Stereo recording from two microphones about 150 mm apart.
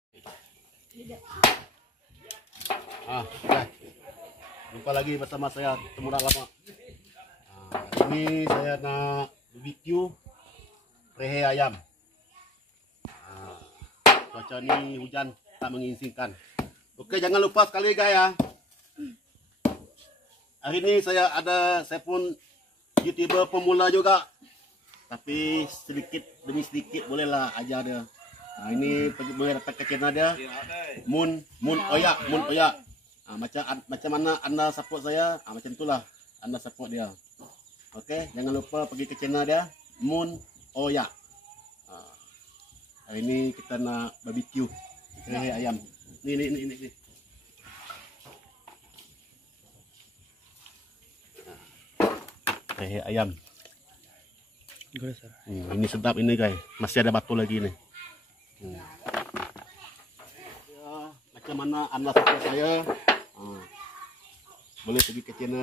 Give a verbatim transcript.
Ah, ya. Jumpa lagi bersama saya Temura Lama. Nah, ini saya nak B B Q rehe ayam. Nah, cuaca ni hujan tak mengizinkan. Oke, jangan lupa sekali guys ya. Hari ini saya ada, saya pun YouTuber pemula juga. Tapi sedikit demi sedikit bolehlah ajar dia. Nah, ini boleh datang ke channel dia. Moon Moon Oyak, Moon Oyak. Nah, macam macam mana anda support saya, nah, macam itulah anda support dia. Oke, jangan lupa pergi ke channel dia Moon Oyak. Nah, hari ini kita nak B B Q rehe ayam. Ni ni ni ni. Rehe ayam. Hmm, ini sedap ini guys, masih ada batu lagi nih. Hmm. Ya, macam mana anda support saya, hmm. boleh pergi ke channel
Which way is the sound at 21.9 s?
30° left (ahead or behind).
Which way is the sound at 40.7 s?
60° left (ahead or behind).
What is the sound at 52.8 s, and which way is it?
Speech, centre (ahead or behind).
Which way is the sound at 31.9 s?
55° left (ahead or behind).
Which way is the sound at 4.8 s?
45° left (ahead or behind).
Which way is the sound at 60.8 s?
15° left (ahead or behind).